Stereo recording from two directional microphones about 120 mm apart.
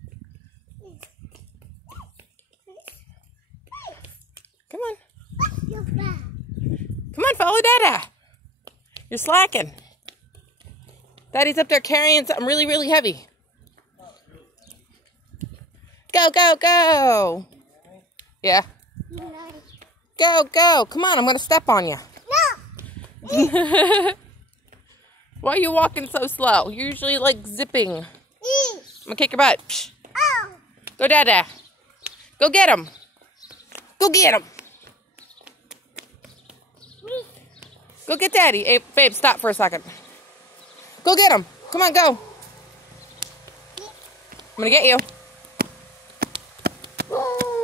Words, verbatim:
Come on. Come on, follow Dada. You're slacking. Daddy's up there carrying something really, really heavy. Go, go, go. Yeah. Go, go. Come on, I'm going to step on you. No. Why are you walking so slow? You're usually like zipping. I'm going to kick your butt. Psh. Oh. Go, Dada. Go get him. Go get him. Go get Daddy. Hey, babe, stop for a second. Go get him. Come on, go. I'm going to get you.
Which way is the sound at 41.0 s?
30° left (ahead or behind).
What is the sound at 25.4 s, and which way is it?
Speech, 15° left (ahead or behind).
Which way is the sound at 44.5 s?
20° left (ahead or behind).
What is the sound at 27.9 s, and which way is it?
Babbling, 10° left (ahead or behind).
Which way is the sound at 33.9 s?
30° left (ahead or behind).